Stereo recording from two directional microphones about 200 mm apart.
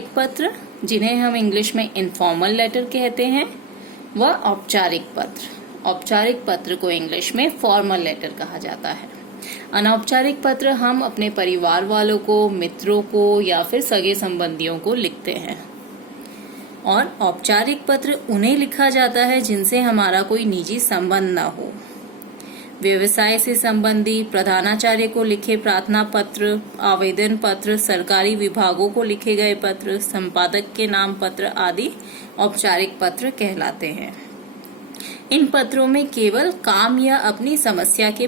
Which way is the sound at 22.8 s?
60° right (ahead or behind).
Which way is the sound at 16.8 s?
55° right (ahead or behind).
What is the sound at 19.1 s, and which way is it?
A woman's voice, 60° right (ahead or behind).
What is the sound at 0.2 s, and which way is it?
A woman's voice, 50° right (ahead or behind).